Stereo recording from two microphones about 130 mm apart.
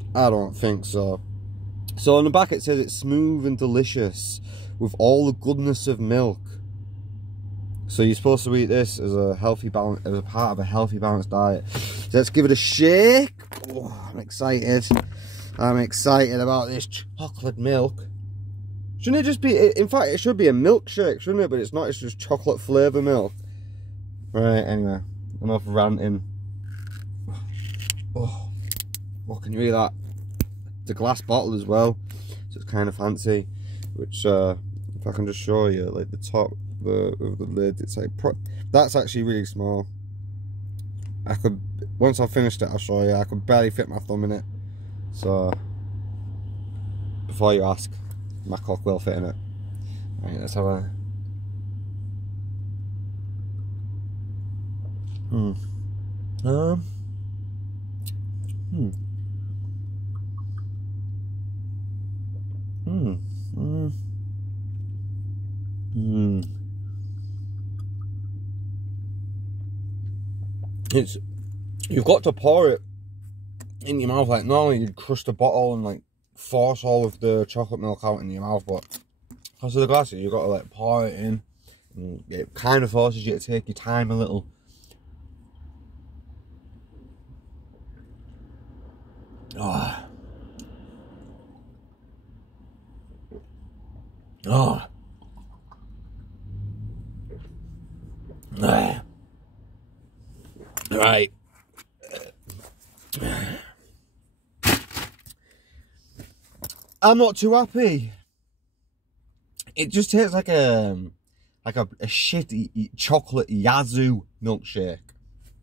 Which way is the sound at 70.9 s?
50° right (ahead or behind).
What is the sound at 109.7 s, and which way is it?
Speech, 50° right (ahead or behind).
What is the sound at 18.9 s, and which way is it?
Speech, 50° right (ahead or behind).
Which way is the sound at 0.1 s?
45° right (ahead or behind).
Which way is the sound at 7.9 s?
40° right (ahead or behind).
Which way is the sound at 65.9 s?
55° right (ahead or behind).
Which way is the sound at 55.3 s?
55° right (ahead or behind).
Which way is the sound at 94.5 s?
55° right (ahead or behind).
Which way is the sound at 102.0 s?
50° right (ahead or behind).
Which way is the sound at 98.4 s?
55° right (ahead or behind).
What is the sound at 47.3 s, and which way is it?
Speech, 55° right (ahead or behind).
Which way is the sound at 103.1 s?
60° right (ahead or behind).